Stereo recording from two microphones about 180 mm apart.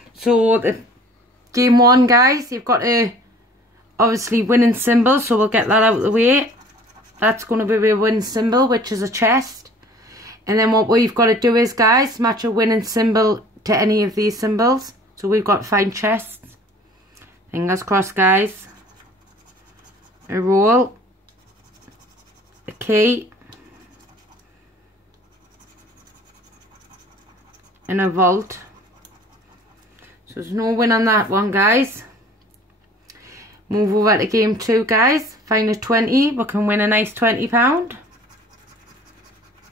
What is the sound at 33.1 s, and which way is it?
Speech, 15° right (ahead or behind).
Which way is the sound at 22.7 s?
15° right (ahead or behind).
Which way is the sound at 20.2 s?
15° right (ahead or behind).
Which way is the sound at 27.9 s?
10° right (ahead or behind).